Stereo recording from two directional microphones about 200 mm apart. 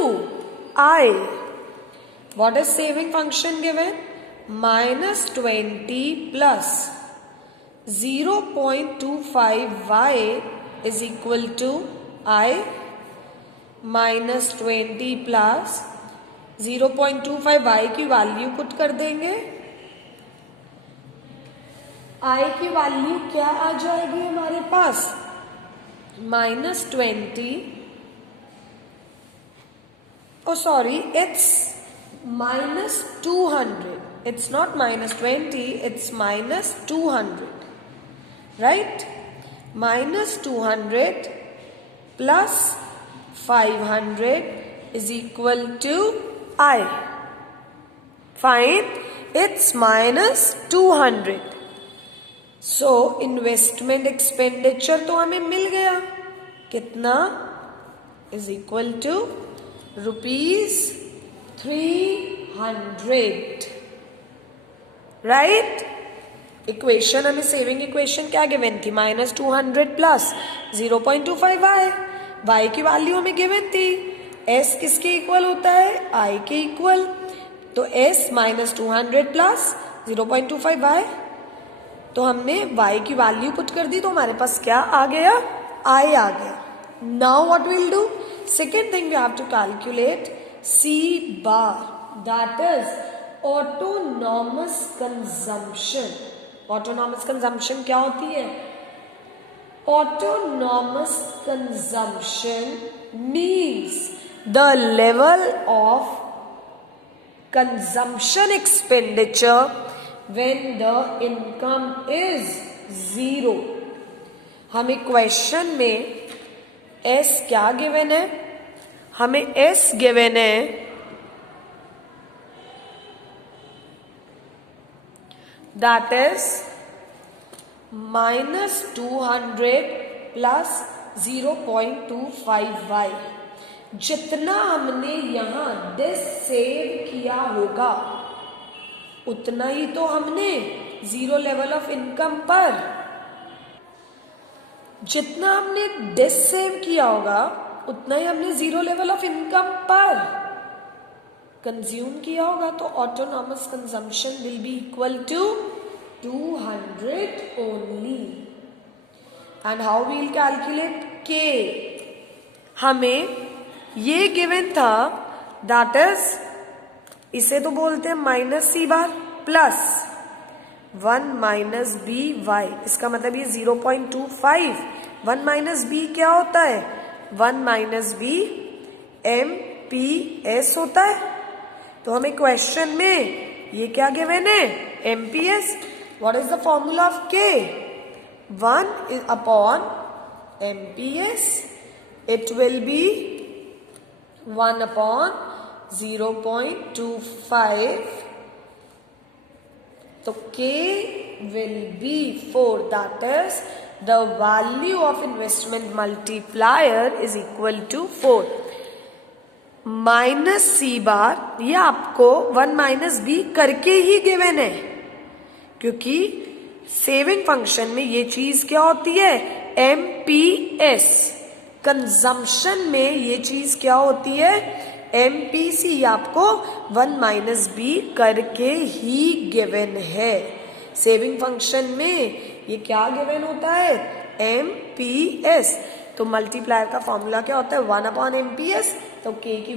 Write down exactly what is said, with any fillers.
I. What is saving function given? Minus twenty plus zero point two five y is equal to I minus twenty plus zero point two five y की value put कर देंगे. I की value क्या आ जाएगी हमारे पास? Minus twenty. Oh sorry, it's minus two hundred. It's not minus twenty, it's minus two hundred. Right? Minus two hundred plus five hundred is equal to I. Fine. It's minus two hundred. So investment expenditure तो हमें मिल गया. कितना? Is equal to rupees three hundred. Right? Equation हमें saving equation क्या given थी? Minus two hundred plus zero point two five y. Y की value हमें given थी. S किसके इक्वल होता है? I के इक्वल. तो S minus two hundred plus zero point two five y. तो हमने y की वैल्यू पुट कर दी तो हमारे पास क्या आ गया? I आ गया. Now what we'll do? Second thing we have to calculate C bar, that is autonomous consumption. Autonomous consumption क्या होती है? Autonomous consumption means the level of consumption expenditure when the income is zero. हमें question में S क्या given है? हमें S given है that is minus two hundred plus zero point two five y. जितना हमने यहाँ this सेव किया होगा उतना ही तो हमने जीरो लेवल ऑफ इनकम पर जितना हमने डिस सेव किया होगा उतना ही हमने जीरो लेवल ऑफ इनकम पर कंज्यूम किया होगा. तो autonomous consumption will be equal to two hundred only. And how we'll calculate के? हमें ये गिवन था दैट इज, इसे तो बोलते हैं माइनस सी बार plus one minus B Y. इसका मतलब ये zero point two five. One minus B क्या होता है? One minus B M P S होता है. तो हमें क्वेश्चन में ये क्या गिवन है? M P S. What is the formula of के? One upon M P S. It will be one upon zero point two five. तो K will be four. That is the value of investment multiplier is equal to four. Minus C bar ये आपको one minus B करके ही given है क्योंकि saving function में ये चीज क्या होती है? M P S. कंजम्पशन में ये चीज क्या होती है? M P C. आपको वन माइनस बी करके ही गिवन है. सेविंग फंक्शन में ये क्या गिवन होता है? M P S. तो मल्टीप्लायर का फॉर्मूला क्या होता है? One upon M P S. तो के की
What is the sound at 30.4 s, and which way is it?
A woman's voice, 30° right (ahead or behind).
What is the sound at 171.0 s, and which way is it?
A woman's voice, 10° right (ahead or behind).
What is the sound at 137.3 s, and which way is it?
A woman's voice, 25° right (ahead or behind).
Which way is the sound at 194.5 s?
25° right (ahead or behind).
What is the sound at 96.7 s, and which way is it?
A woman's voice, 30° right (ahead or behind).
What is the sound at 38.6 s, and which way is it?
A woman's voice, 25° right (ahead or behind).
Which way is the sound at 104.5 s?
15° right (ahead or behind).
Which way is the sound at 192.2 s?
15° right (ahead or behind).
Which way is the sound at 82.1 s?
30° right (ahead or behind).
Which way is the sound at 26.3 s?
25° right (ahead or behind).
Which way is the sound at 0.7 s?
10° right (ahead or behind).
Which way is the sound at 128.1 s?
25° right (ahead or behind).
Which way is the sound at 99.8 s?
30° right (ahead or behind).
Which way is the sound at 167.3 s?
10° right (ahead or behind).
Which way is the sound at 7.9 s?
30° right (ahead or behind).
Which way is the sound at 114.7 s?
25° right (ahead or behind).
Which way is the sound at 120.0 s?
Centre (ahead or behind).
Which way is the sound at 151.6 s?
25° right (ahead or behind).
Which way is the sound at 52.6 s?
25° right (ahead or behind).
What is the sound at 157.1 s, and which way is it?
A woman's voice, 25° right (ahead or behind).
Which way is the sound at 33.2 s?
30° right (ahead or behind).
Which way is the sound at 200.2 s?
25° right (ahead or behind).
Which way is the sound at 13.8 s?
25° right (ahead or behind).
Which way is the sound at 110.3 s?
30° right (ahead or behind).